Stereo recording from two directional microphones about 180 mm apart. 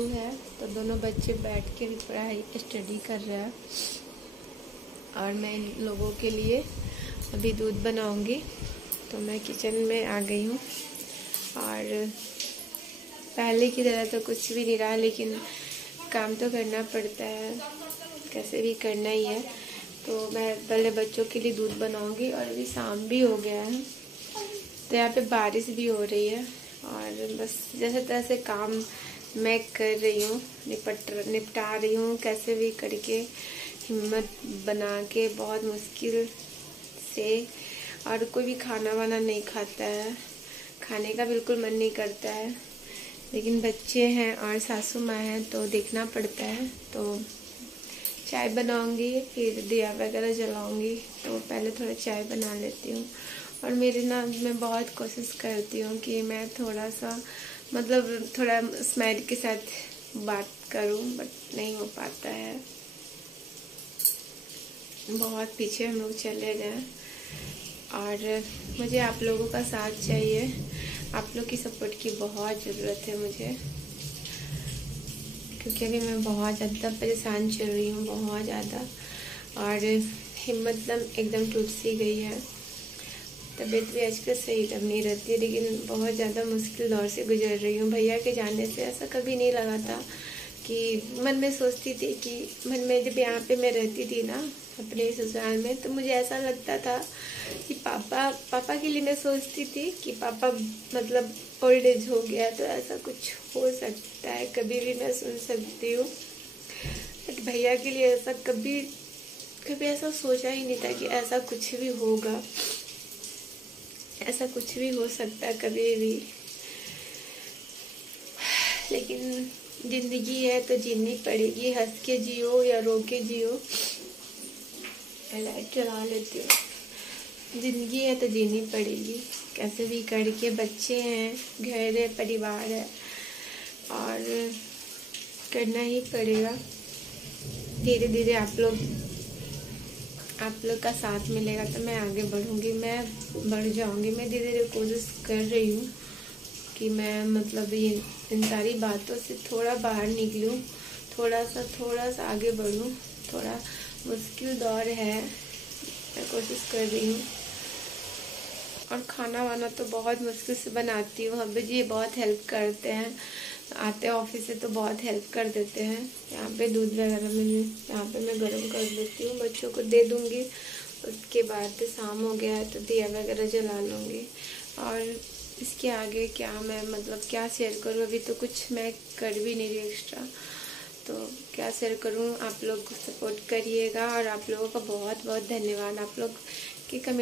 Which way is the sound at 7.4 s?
5° left (ahead or behind).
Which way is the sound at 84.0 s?
Centre (ahead or behind).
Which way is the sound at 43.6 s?
5° left (ahead or behind).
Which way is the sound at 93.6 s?
Centre (ahead or behind).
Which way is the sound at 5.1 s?
20° right (ahead or behind).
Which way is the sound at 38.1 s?
5° left (ahead or behind).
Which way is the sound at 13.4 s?
5° left (ahead or behind).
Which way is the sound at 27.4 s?
Centre (ahead or behind).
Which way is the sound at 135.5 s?
5° right (ahead or behind).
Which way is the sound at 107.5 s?
Centre (ahead or behind).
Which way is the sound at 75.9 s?
Centre (ahead or behind).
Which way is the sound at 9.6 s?
10° left (ahead or behind).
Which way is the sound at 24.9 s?
5° right (ahead or behind).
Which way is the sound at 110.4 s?
Centre (ahead or behind).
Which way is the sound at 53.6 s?
Centre (ahead or behind).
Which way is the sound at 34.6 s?
Centre (ahead or behind).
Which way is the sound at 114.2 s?
5° left (ahead or behind).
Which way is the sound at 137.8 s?
5° right (ahead or behind).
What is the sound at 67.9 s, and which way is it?
Speech, centre (ahead or behind).